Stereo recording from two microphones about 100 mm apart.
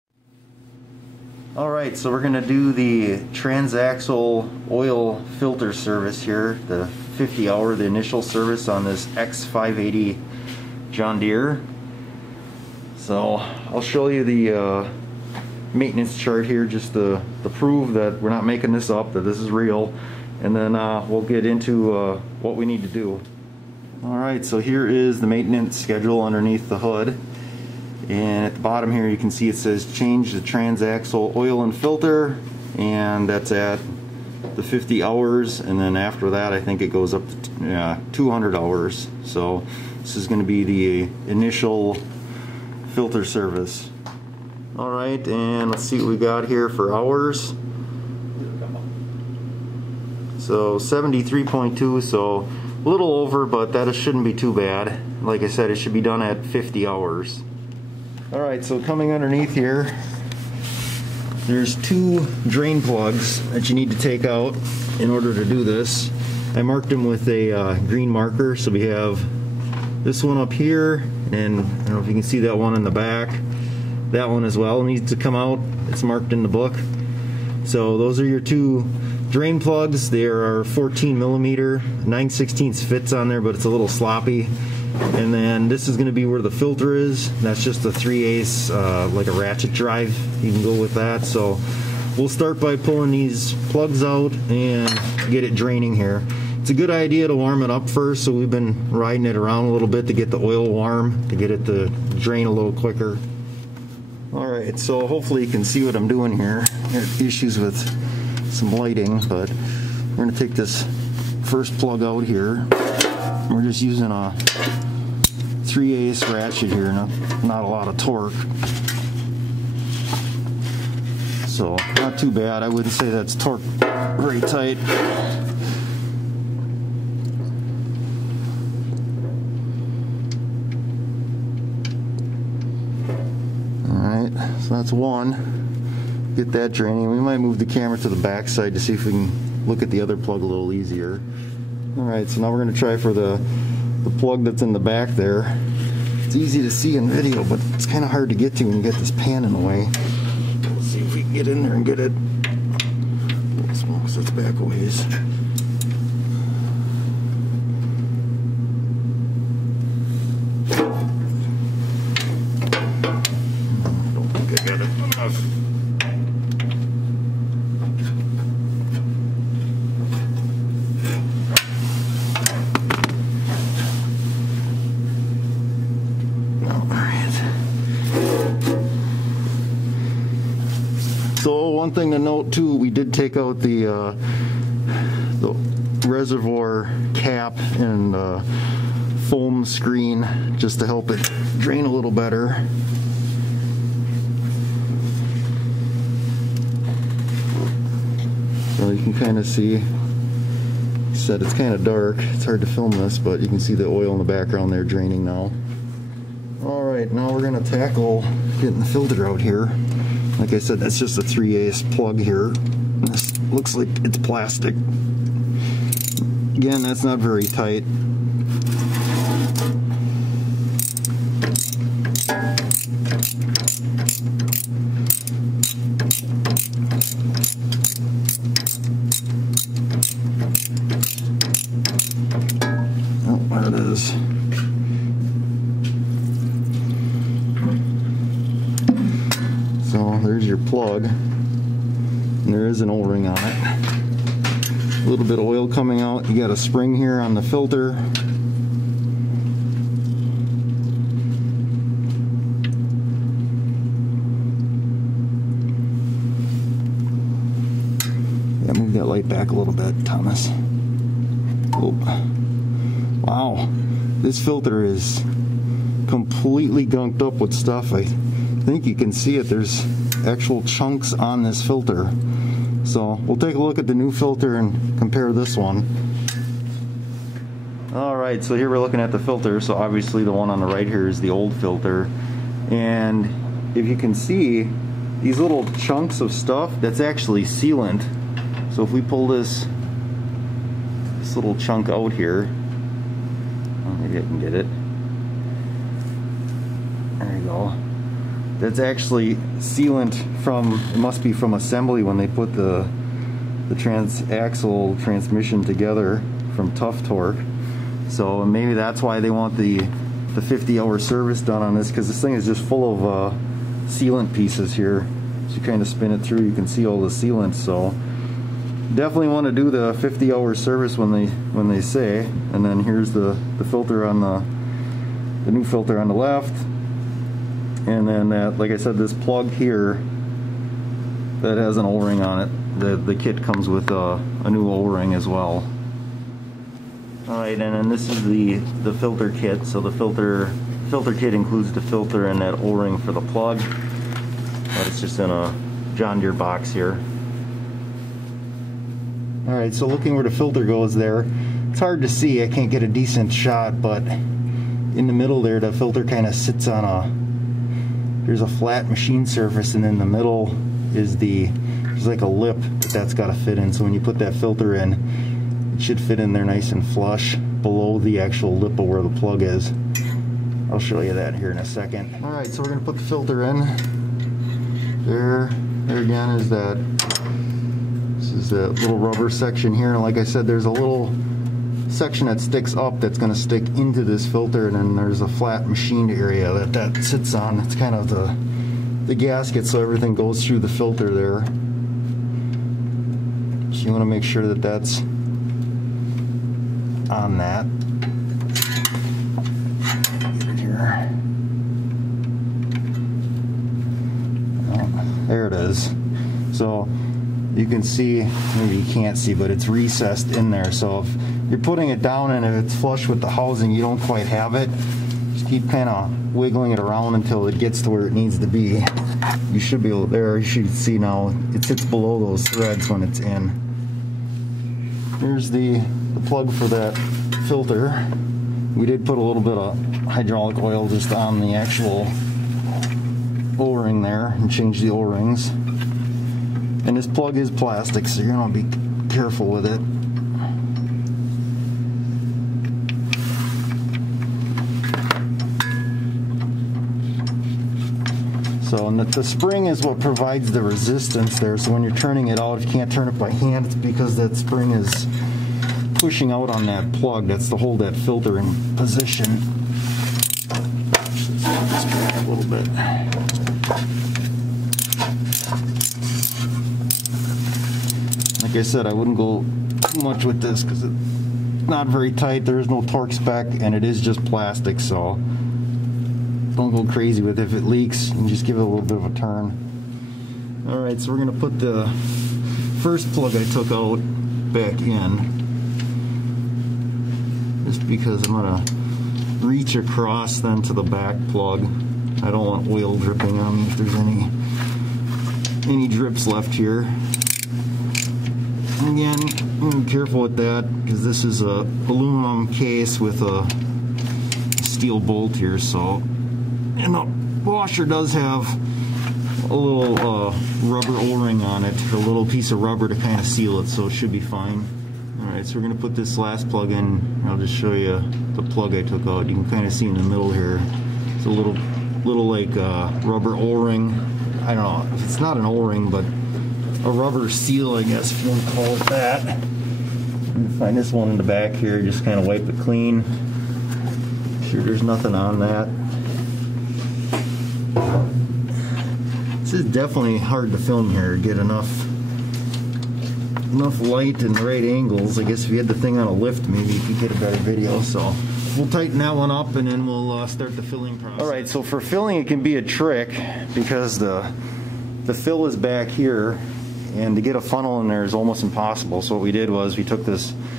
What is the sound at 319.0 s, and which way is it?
Speech, 15° left (ahead or behind).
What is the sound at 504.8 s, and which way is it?
A man's voice, 40° right (ahead or behind).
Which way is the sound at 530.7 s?
Centre (ahead or behind).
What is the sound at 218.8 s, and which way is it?
Sewing machine, centre (ahead or behind).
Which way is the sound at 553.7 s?
25° right (ahead or behind).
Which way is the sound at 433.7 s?
55° left (ahead or behind).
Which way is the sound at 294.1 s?
20° left (ahead or behind).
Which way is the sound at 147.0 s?
35° left (ahead or behind).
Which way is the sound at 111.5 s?
55° right (ahead or behind).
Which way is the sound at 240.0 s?
50° left (ahead or behind).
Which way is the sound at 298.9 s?
15° left (ahead or behind).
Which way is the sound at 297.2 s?
15° left (ahead or behind).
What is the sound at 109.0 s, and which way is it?
Speech, 55° right (ahead or behind).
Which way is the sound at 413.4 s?
55° left (ahead or behind).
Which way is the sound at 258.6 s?
40° left (ahead or behind).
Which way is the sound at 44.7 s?
5° left (ahead or behind).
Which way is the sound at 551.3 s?
15° right (ahead or behind).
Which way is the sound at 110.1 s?
35° right (ahead or behind).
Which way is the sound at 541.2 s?
35° right (ahead or behind).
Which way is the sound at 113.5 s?
50° right (ahead or behind).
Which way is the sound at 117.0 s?
50° right (ahead or behind).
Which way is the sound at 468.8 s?
60° left (ahead or behind).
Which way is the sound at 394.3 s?
40° left (ahead or behind).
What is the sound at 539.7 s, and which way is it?
Speech, 35° right (ahead or behind).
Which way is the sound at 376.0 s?
50° left (ahead or behind).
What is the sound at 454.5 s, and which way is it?
Speech, 35° left (ahead or behind).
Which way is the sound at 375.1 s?
45° left (ahead or behind).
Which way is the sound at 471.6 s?
55° left (ahead or behind).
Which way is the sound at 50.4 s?
Centre (ahead or behind).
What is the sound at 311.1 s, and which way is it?
Speech, 15° left (ahead or behind).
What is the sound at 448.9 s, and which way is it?
Speech, 45° left (ahead or behind).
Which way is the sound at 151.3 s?
50° left (ahead or behind).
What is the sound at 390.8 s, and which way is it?
Speech, 60° left (ahead or behind).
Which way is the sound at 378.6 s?
45° left (ahead or behind).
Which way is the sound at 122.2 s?
45° right (ahead or behind).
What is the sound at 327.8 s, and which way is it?
Speech, 15° left (ahead or behind).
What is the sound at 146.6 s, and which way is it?
Speech, 20° left (ahead or behind).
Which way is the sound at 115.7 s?
50° right (ahead or behind).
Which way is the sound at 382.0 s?
40° left (ahead or behind).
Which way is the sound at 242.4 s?
35° left (ahead or behind).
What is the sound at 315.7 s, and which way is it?
Speech, centre (ahead or behind).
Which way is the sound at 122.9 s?
40° right (ahead or behind).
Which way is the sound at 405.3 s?
60° left (ahead or behind).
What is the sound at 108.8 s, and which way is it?
Speech, 35° right (ahead or behind).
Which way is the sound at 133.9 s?
45° right (ahead or behind).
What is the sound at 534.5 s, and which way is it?
Speech, 35° right (ahead or behind).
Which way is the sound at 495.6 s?
40° right (ahead or behind).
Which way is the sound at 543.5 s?
35° right (ahead or behind).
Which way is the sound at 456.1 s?
55° left (ahead or behind).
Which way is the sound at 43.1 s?
10° right (ahead or behind).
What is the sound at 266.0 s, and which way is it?
Speech, 40° left (ahead or behind).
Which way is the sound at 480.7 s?
55° right (ahead or behind).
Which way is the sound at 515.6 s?
50° right (ahead or behind).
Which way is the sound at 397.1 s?
45° left (ahead or behind).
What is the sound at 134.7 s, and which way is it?
Speech, 35° right (ahead or behind).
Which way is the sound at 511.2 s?
50° right (ahead or behind).